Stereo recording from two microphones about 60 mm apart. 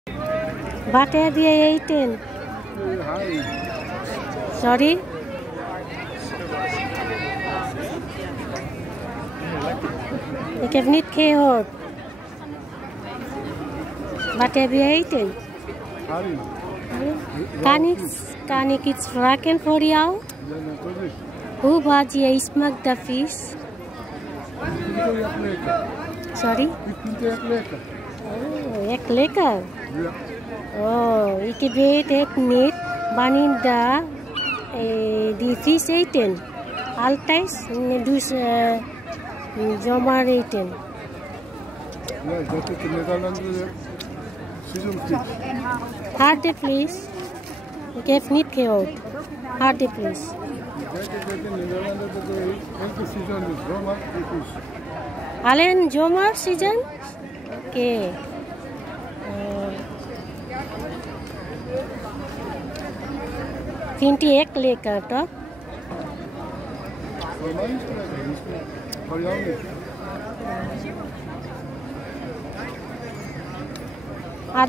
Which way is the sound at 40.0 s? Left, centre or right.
Left.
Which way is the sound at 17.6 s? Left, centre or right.
Left.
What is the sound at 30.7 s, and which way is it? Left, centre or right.
Speech, left.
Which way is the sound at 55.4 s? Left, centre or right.
Centre.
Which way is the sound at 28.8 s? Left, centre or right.
Left.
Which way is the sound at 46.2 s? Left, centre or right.
Left.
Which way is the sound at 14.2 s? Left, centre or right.
Centre.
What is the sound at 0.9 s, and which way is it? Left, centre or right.
Speech, left.